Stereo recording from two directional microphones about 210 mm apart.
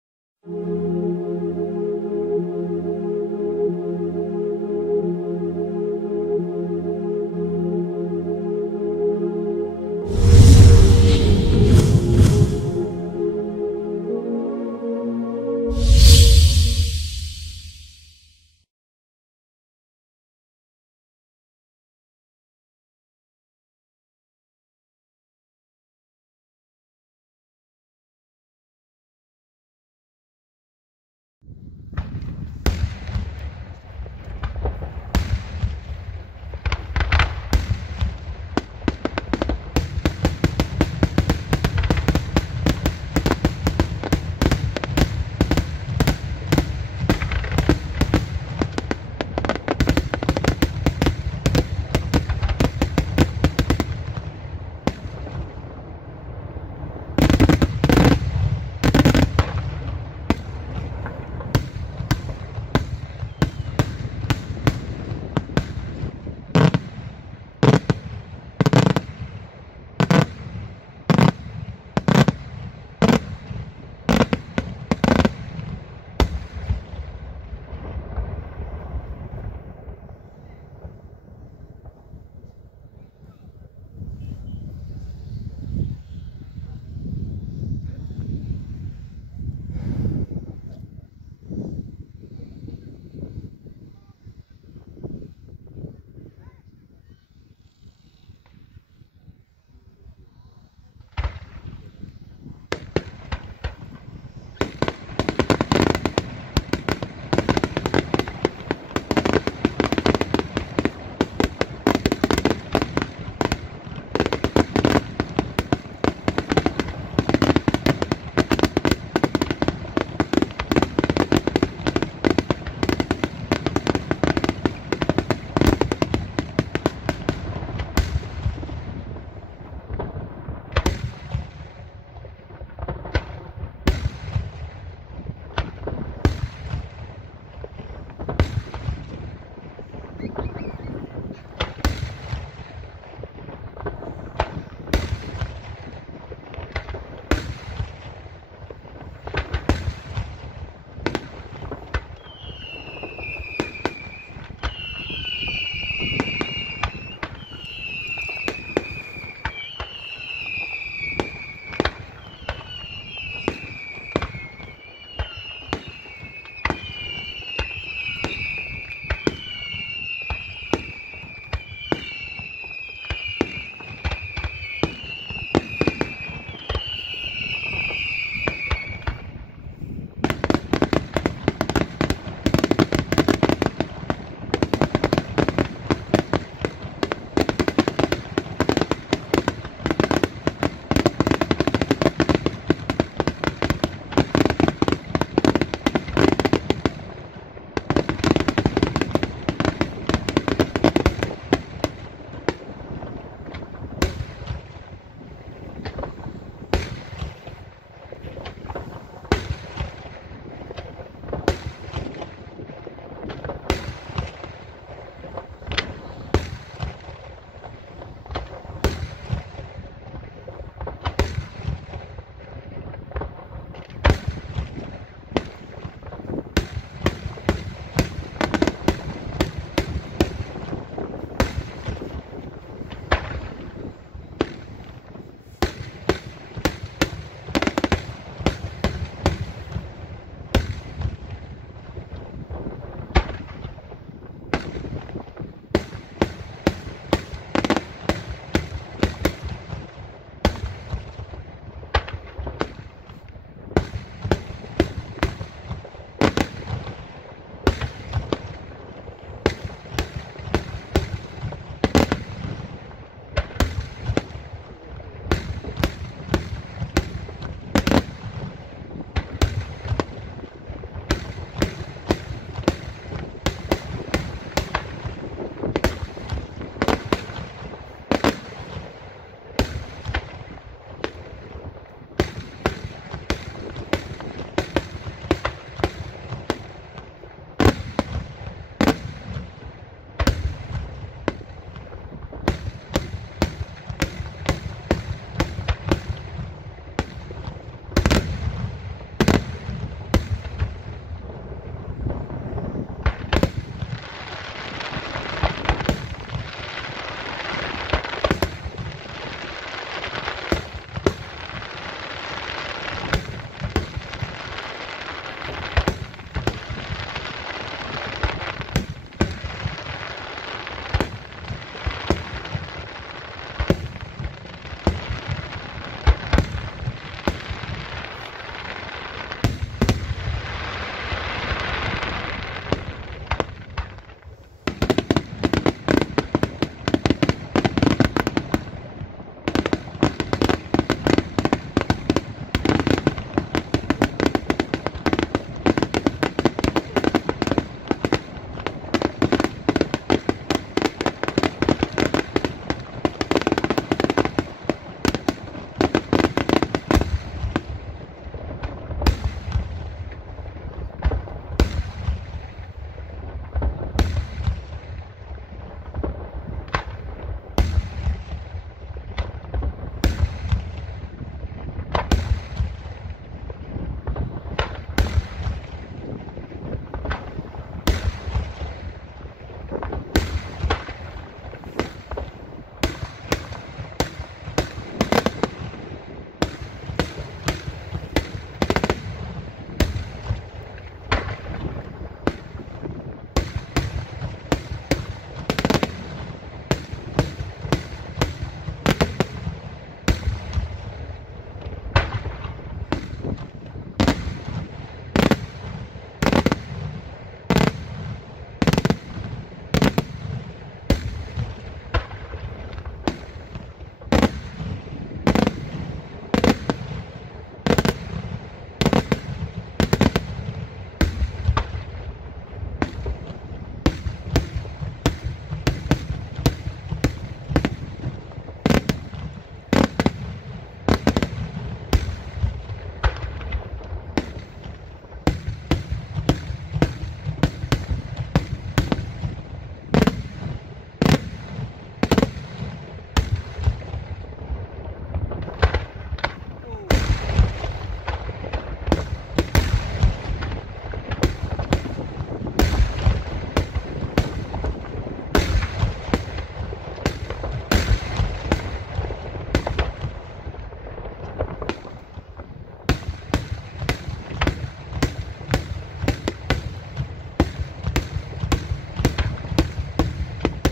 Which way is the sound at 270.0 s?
5° right (ahead or behind).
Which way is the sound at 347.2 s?
10° right (ahead or behind).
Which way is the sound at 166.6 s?
5° right (ahead or behind).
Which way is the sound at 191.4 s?
5° right (ahead or behind).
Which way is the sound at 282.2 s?
Centre (ahead or behind).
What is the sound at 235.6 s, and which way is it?
Basketball bounce, centre (ahead or behind).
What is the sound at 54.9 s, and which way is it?
Fireworks, centre (ahead or behind).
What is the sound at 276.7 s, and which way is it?
Fireworks, centre (ahead or behind).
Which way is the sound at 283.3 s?
Centre (ahead or behind).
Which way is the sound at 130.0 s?
20° right (ahead or behind).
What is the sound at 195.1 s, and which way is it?
Fireworks, 10° right (ahead or behind).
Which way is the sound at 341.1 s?
10° right (ahead or behind).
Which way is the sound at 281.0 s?
5° right (ahead or behind).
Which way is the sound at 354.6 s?
Centre (ahead or behind).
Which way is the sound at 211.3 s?
20° right (ahead or behind).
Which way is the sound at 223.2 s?
10° right (ahead or behind).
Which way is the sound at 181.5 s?
5° right (ahead or behind).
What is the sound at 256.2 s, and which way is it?
Fireworks, centre (ahead or behind).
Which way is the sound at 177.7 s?
10° right (ahead or behind).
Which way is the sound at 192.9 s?
5° right (ahead or behind).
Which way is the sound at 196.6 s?
5° left (ahead or behind).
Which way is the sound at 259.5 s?
5° right (ahead or behind).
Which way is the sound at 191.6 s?
5° left (ahead or behind).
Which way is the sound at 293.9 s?
Centre (ahead or behind).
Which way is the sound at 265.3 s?
Centre (ahead or behind).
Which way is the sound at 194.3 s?
5° left (ahead or behind).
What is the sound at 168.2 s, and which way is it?
Fireworks, centre (ahead or behind).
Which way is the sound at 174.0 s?
5° right (ahead or behind).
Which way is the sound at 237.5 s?
Centre (ahead or behind).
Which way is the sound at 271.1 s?
5° right (ahead or behind).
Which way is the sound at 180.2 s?
5° right (ahead or behind).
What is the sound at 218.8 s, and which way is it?
Fireworks, 5° right (ahead or behind).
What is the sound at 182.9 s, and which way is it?
Fireworks, 5° right (ahead or behind).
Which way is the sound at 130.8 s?
5° right (ahead or behind).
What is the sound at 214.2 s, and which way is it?
Fireworks, 30° right (ahead or behind).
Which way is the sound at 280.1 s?
5° right (ahead or behind).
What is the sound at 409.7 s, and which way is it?
Fireworks, 5° left (ahead or behind).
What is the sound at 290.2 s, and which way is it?
Computer keyboard, 5° right (ahead or behind).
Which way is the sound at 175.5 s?
5° right (ahead or behind).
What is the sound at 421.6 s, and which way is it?
Boat, 5° right (ahead or behind).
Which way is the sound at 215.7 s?
5° right (ahead or behind).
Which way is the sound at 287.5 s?
Centre (ahead or behind).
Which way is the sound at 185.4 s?
10° left (ahead or behind).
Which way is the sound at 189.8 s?
10° right (ahead or behind).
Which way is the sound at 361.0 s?
5° right (ahead or behind).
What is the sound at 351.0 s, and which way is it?
Fireworks, 10° right (ahead or behind).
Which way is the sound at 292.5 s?
Centre (ahead or behind).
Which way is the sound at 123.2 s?
5° right (ahead or behind).